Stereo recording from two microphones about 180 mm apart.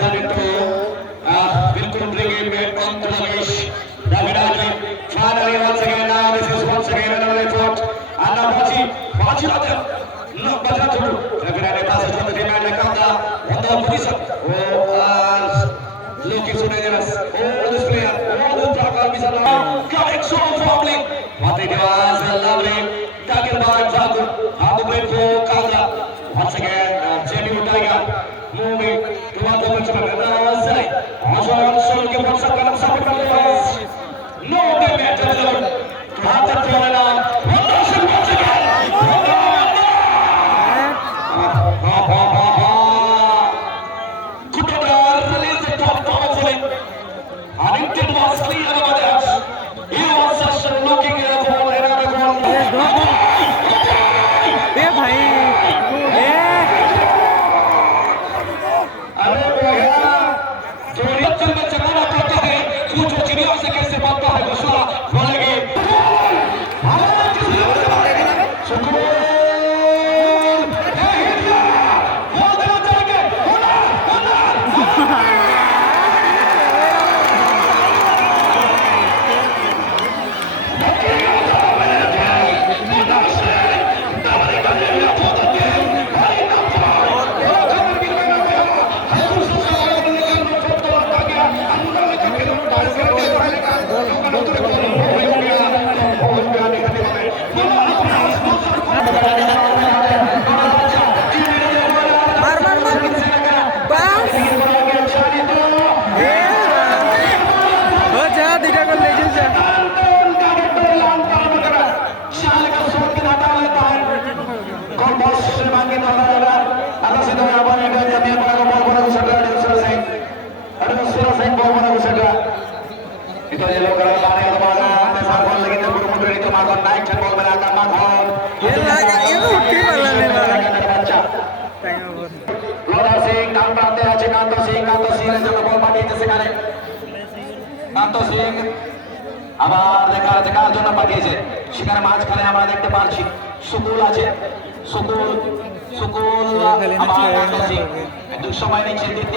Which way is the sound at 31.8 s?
55° left (ahead or behind).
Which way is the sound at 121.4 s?
50° left (ahead or behind).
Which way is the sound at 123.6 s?
50° left (ahead or behind).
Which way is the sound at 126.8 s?
50° left (ahead or behind).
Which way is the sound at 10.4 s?
60° left (ahead or behind).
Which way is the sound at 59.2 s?
55° left (ahead or behind).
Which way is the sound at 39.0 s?
55° left (ahead or behind).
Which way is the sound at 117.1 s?
45° left (ahead or behind).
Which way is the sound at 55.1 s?
60° left (ahead or behind).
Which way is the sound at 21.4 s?
55° left (ahead or behind).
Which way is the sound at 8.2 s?
55° left (ahead or behind).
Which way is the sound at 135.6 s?
40° left (ahead or behind).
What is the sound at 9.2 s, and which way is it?
Basketball bounce, 60° left (ahead or behind).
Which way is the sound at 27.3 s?
55° left (ahead or behind).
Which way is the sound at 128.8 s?
20° right (ahead or behind).